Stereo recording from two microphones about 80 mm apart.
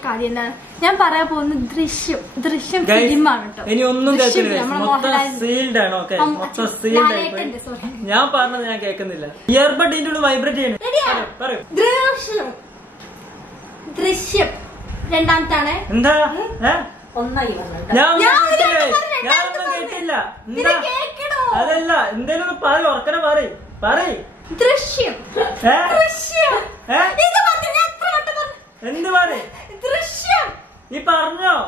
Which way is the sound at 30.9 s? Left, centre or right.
Right.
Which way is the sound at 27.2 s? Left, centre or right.
Centre.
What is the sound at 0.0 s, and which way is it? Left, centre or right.
A woman's voice, left.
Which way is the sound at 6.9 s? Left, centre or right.
Left.